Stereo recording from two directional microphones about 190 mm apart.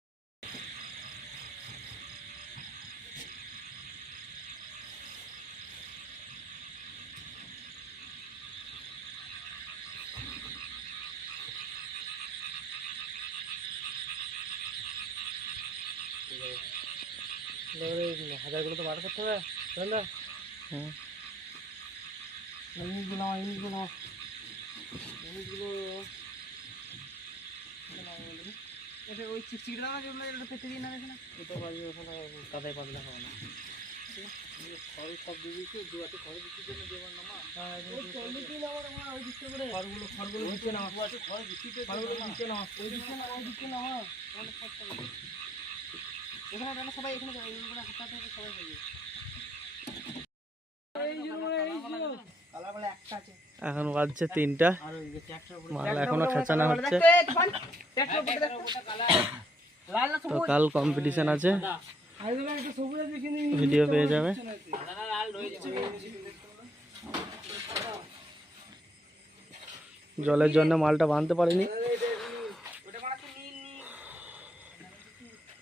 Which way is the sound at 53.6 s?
5° right (ahead or behind).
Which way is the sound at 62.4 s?
45° right (ahead or behind).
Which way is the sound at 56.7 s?
Centre (ahead or behind).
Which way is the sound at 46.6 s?
25° left (ahead or behind).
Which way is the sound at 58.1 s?
35° left (ahead or behind).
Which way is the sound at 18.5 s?
50° right (ahead or behind).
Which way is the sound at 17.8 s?
50° right (ahead or behind).